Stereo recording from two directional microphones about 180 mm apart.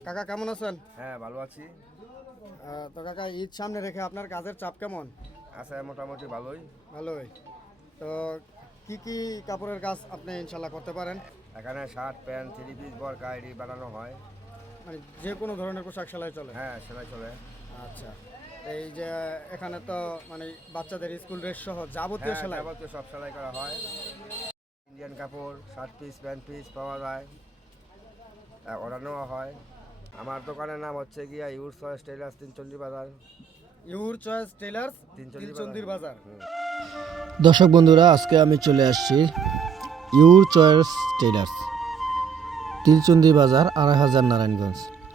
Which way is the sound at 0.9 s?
5° right (ahead or behind).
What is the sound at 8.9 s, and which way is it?
Speech, 20° left (ahead or behind).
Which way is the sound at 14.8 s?
10° left (ahead or behind).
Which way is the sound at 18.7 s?
5° left (ahead or behind).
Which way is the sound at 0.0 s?
5° left (ahead or behind).